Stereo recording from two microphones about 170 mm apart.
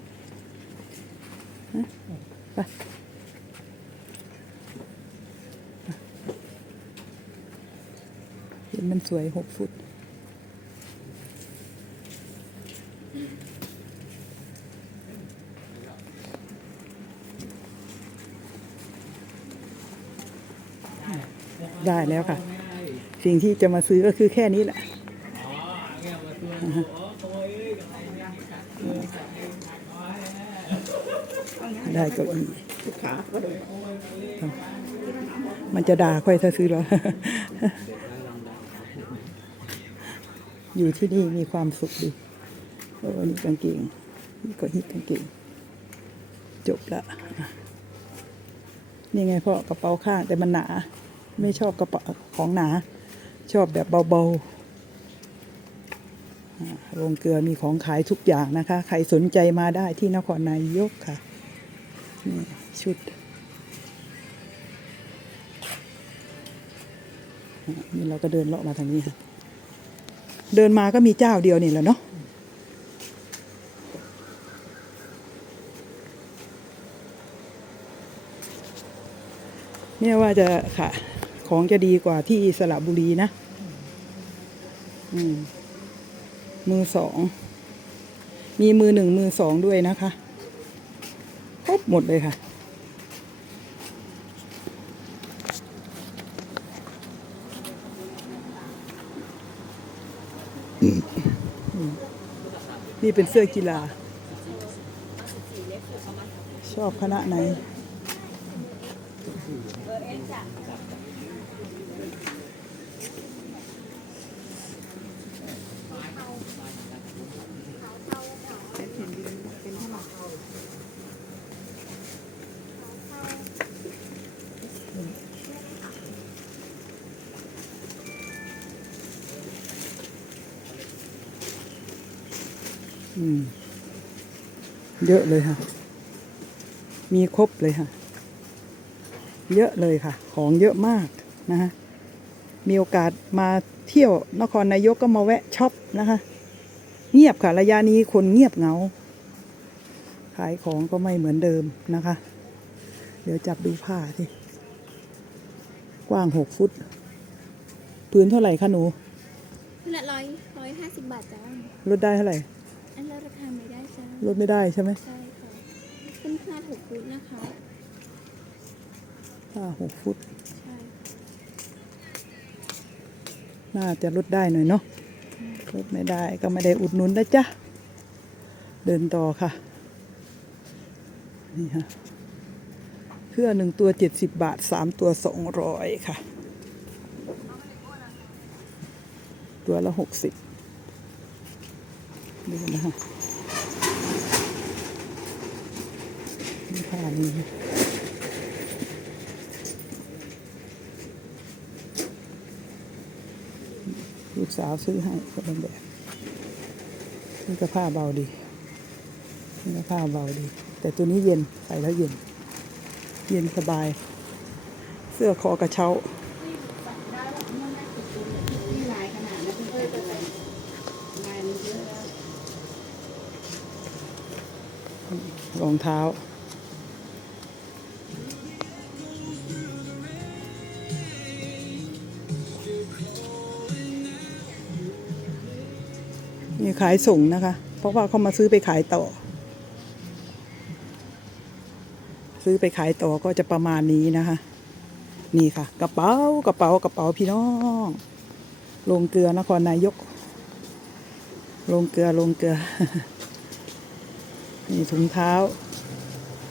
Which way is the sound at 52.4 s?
15° right (ahead or behind).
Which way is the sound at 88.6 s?
30° right (ahead or behind).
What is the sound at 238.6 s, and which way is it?
Speech, 20° left (ahead or behind).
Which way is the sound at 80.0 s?
5° right (ahead or behind).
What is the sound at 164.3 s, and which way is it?
Speech, 20° right (ahead or behind).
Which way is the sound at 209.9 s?
35° right (ahead or behind).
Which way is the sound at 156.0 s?
25° right (ahead or behind).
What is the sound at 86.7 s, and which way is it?
Speech, 30° right (ahead or behind).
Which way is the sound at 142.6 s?
Centre (ahead or behind).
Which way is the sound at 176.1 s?
5° right (ahead or behind).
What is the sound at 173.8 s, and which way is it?
Speech, 20° right (ahead or behind).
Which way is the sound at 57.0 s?
15° right (ahead or behind).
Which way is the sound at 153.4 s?
20° right (ahead or behind).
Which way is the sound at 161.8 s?
15° right (ahead or behind).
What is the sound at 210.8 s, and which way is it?
Speech, 20° right (ahead or behind).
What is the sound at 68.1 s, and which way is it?
Speech, 25° right (ahead or behind).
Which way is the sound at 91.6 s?
20° right (ahead or behind).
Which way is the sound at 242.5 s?
5° right (ahead or behind).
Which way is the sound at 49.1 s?
30° right (ahead or behind).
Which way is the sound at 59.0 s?
30° right (ahead or behind).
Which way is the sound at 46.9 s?
Centre (ahead or behind).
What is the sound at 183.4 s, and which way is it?
Speech, 5° right (ahead or behind).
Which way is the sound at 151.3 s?
10° right (ahead or behind).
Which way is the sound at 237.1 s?
10° left (ahead or behind).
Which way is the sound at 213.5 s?
5° right (ahead or behind).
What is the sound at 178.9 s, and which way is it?
Speech, 10° right (ahead or behind).